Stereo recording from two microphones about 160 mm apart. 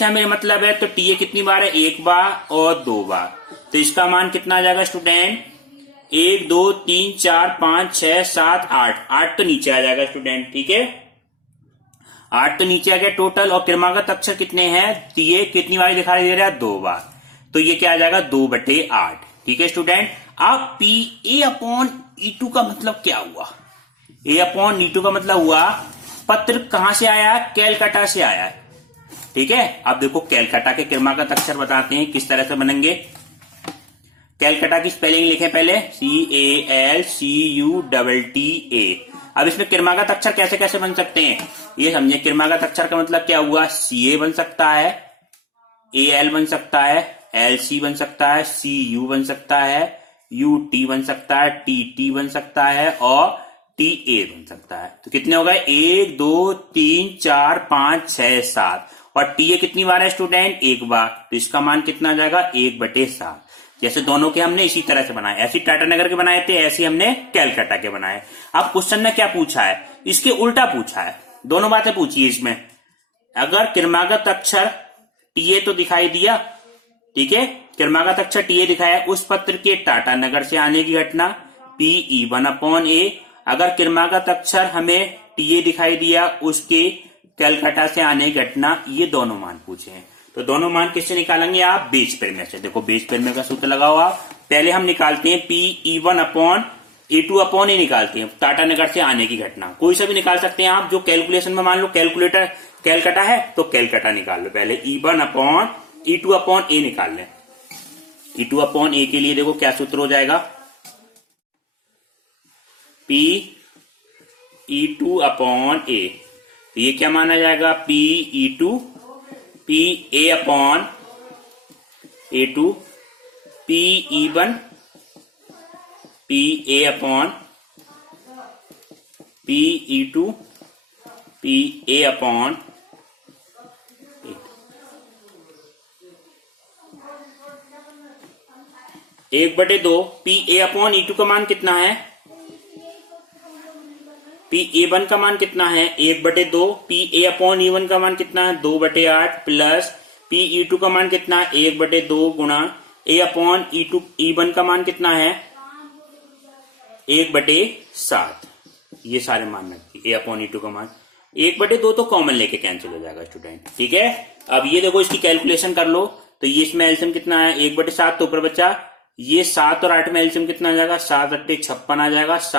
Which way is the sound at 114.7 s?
30° left (ahead or behind).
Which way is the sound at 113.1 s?
25° left (ahead or behind).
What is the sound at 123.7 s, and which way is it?
A man's voice, 30° left (ahead or behind).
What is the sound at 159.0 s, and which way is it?
Speech, 25° left (ahead or behind).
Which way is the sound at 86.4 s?
20° left (ahead or behind).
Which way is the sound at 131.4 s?
30° left (ahead or behind).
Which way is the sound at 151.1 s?
25° left (ahead or behind).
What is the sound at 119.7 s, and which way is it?
A man's voice, 30° left (ahead or behind).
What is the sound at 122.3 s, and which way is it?
Speech, 30° left (ahead or behind).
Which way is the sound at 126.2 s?
30° left (ahead or behind).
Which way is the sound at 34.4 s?
20° left (ahead or behind).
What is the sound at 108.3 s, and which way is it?
A man's voice, 30° left (ahead or behind).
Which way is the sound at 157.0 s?
20° left (ahead or behind).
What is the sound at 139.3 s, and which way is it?
Speech, 30° left (ahead or behind).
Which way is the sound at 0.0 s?
25° left (ahead or behind).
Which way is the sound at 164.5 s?
35° left (ahead or behind).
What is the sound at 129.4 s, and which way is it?
Speech, 30° left (ahead or behind).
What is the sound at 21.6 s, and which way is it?
Speech, 20° left (ahead or behind).